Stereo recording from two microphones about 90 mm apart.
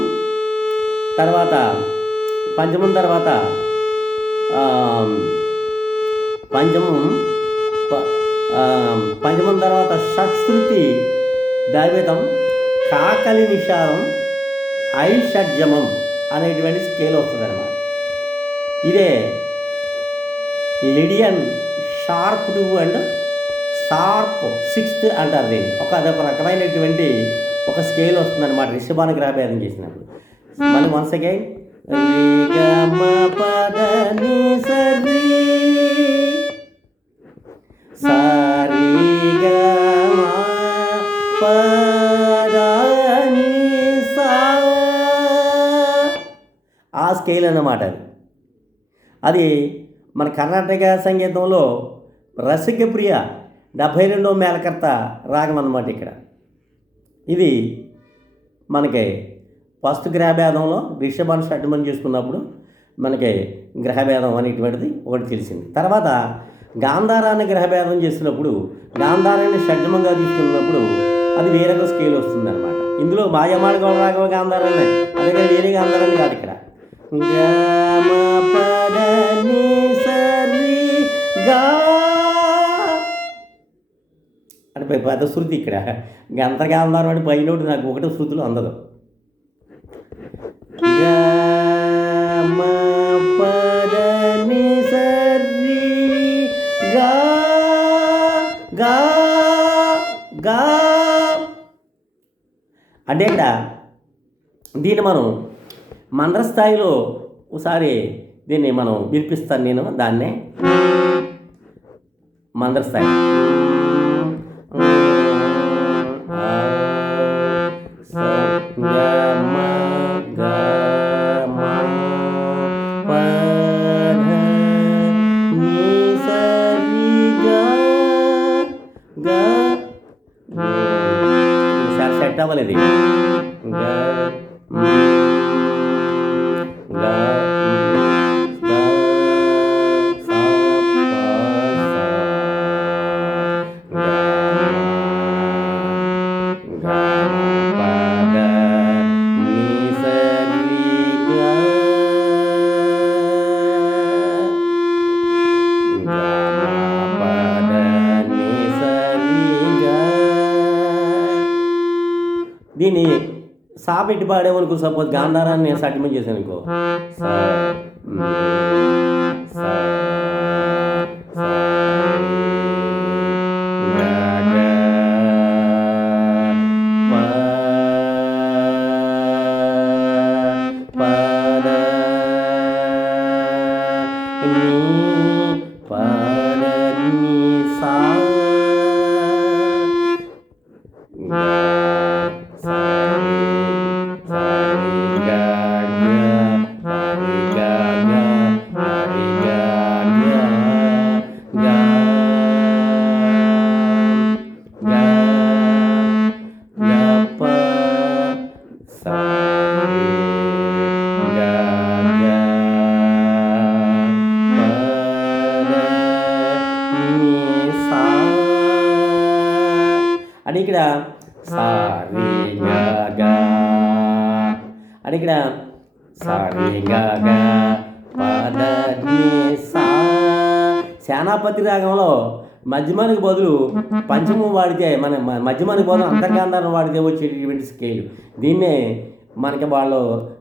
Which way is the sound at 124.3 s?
30° right (ahead or behind).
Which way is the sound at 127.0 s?
25° right (ahead or behind).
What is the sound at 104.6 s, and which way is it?
A man's voice, 30° right (ahead or behind).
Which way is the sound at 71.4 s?
35° right (ahead or behind).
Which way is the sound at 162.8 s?
30° right (ahead or behind).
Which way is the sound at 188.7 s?
5° left (ahead or behind).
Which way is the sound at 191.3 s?
Centre (ahead or behind).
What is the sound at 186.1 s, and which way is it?
Mantra, 5° left (ahead or behind).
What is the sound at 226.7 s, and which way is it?
Speech, 30° right (ahead or behind).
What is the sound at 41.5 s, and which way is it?
Music, 30° right (ahead or behind).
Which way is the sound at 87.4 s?
30° right (ahead or behind).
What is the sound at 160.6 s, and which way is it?
Music, 30° right (ahead or behind).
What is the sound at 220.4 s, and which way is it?
Speech, 30° right (ahead or behind).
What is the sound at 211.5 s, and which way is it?
Music, centre (ahead or behind).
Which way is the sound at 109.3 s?
30° right (ahead or behind).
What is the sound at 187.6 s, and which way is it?
Mantra, 5° left (ahead or behind).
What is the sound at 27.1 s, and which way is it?
Speech, 15° left (ahead or behind).